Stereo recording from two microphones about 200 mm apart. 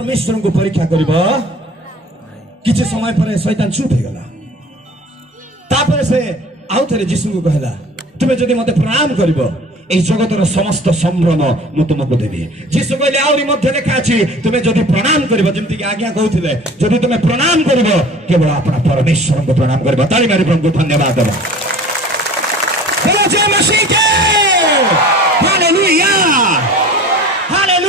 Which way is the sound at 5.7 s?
35° right (ahead or behind).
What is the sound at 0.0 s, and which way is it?
A man's voice, 25° right (ahead or behind).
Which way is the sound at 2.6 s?
30° right (ahead or behind).